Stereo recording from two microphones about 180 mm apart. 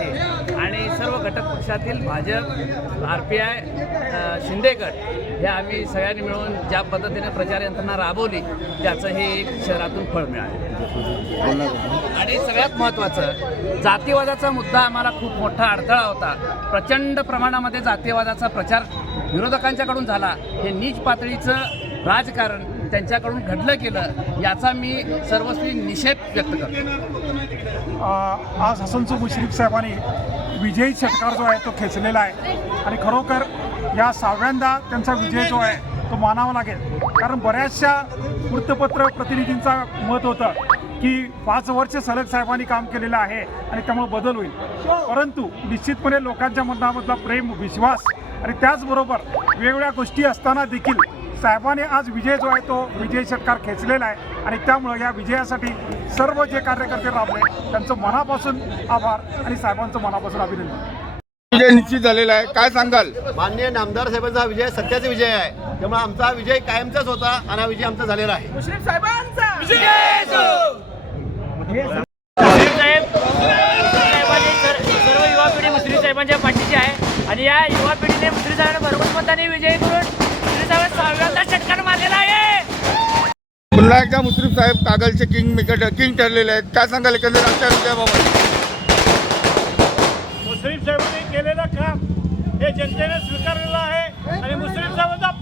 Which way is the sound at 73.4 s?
45° left (ahead or behind).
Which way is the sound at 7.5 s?
15° left (ahead or behind).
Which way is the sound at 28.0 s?
5° right (ahead or behind).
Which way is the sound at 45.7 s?
5° left (ahead or behind).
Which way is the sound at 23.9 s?
15° left (ahead or behind).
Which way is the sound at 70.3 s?
15° left (ahead or behind).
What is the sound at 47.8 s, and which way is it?
A man's voice, centre (ahead or behind).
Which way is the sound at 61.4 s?
Centre (ahead or behind).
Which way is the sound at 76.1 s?
Centre (ahead or behind).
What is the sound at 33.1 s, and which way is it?
A man's voice, 10° left (ahead or behind).